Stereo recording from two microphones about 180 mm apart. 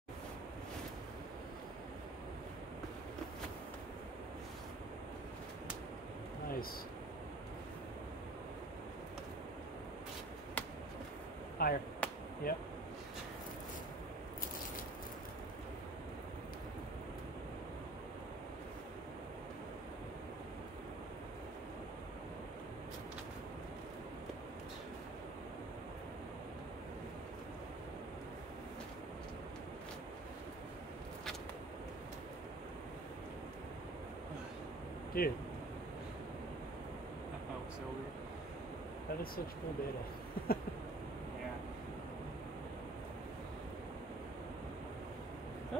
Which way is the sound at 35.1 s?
55° left (ahead or behind).